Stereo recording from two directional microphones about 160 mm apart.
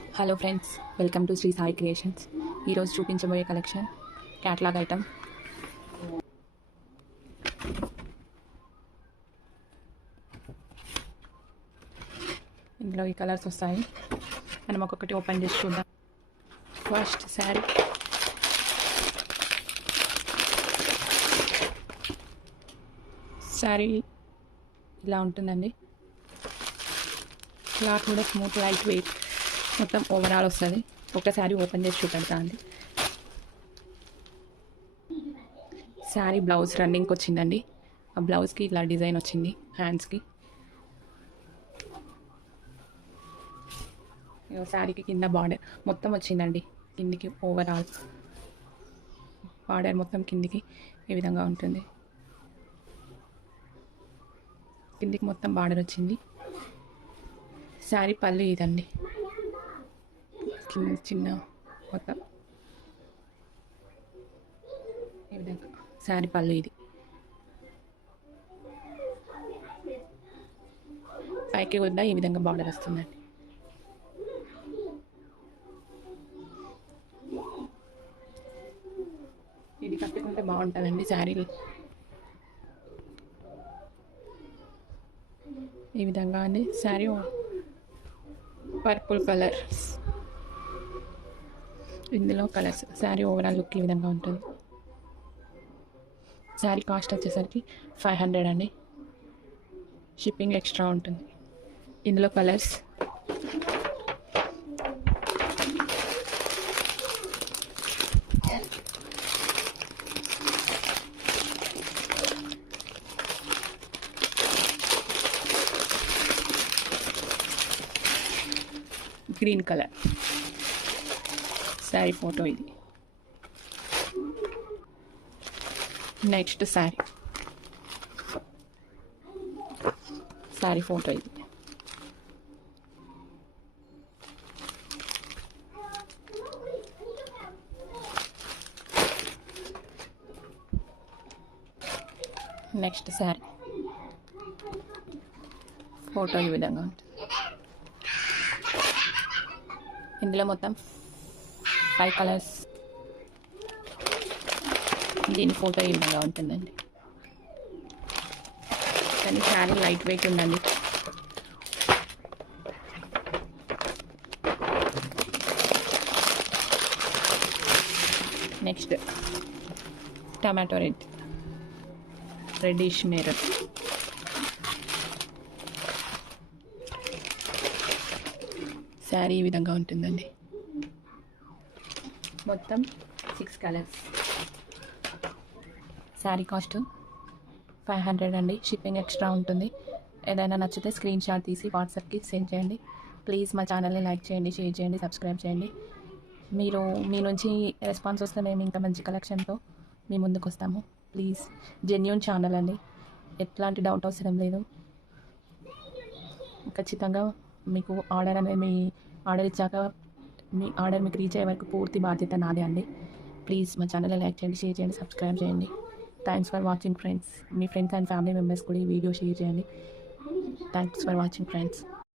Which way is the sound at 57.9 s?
90° right.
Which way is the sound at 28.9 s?
40° right (ahead or behind).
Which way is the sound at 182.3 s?
65° right (ahead or behind).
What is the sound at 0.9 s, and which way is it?
A woman's voice, 20° right (ahead or behind).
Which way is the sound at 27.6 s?
40° right (ahead or behind).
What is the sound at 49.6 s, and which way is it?
Speech, 90° right.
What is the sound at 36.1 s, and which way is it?
A woman's voice, 70° right (ahead or behind).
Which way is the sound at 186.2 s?
15° right (ahead or behind).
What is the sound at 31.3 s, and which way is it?
Speech, 45° right (ahead or behind).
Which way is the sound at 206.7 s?
20° right (ahead or behind).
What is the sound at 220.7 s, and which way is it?
Speech, 25° right (ahead or behind).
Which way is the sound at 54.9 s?
50° right (ahead or behind).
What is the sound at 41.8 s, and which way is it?
Pigeon, 90° right.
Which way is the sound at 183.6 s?
90° right.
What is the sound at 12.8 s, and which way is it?
A woman's voice, 20° right (ahead or behind).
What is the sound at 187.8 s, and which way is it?
Speech, 20° right (ahead or behind).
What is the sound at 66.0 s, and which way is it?
Speech, 75° right (ahead or behind).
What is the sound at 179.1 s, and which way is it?
Speech, 50° right (ahead or behind).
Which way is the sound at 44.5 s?
90° right.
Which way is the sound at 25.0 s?
35° right (ahead or behind).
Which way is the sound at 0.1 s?
35° right (ahead or behind).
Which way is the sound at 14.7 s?
40° right (ahead or behind).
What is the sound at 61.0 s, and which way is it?
Speech, 55° right (ahead or behind).